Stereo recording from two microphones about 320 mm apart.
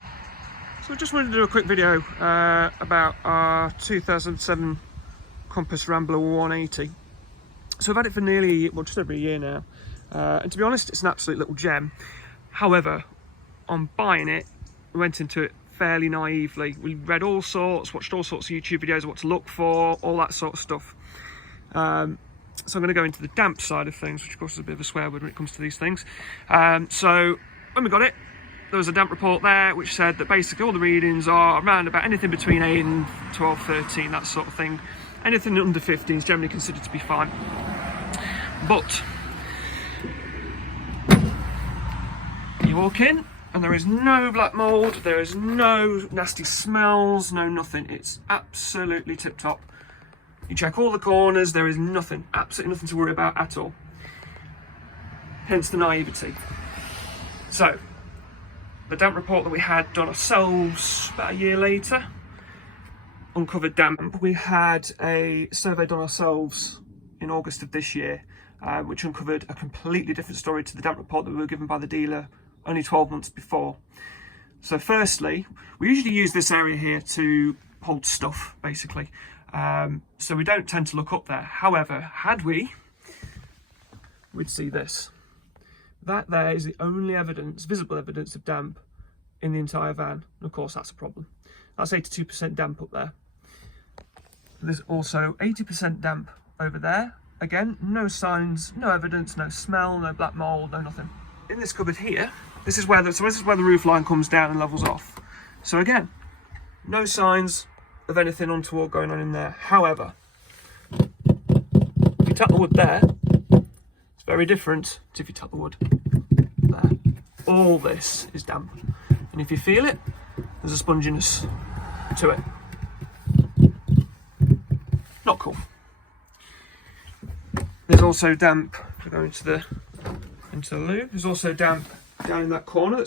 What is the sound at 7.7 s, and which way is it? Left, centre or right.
Speech, centre.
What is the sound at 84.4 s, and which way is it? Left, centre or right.
Speech, centre.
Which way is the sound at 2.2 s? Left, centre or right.
Centre.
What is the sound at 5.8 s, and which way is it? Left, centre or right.
Speech, centre.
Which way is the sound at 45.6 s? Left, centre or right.
Centre.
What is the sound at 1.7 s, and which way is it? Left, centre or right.
Speech, centre.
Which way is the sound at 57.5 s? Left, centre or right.
Centre.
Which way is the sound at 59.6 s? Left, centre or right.
Centre.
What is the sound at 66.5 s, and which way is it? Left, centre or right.
Speech, centre.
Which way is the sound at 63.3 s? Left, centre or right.
Centre.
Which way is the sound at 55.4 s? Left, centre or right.
Centre.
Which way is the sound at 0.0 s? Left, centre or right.
Right.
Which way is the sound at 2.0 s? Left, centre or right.
Right.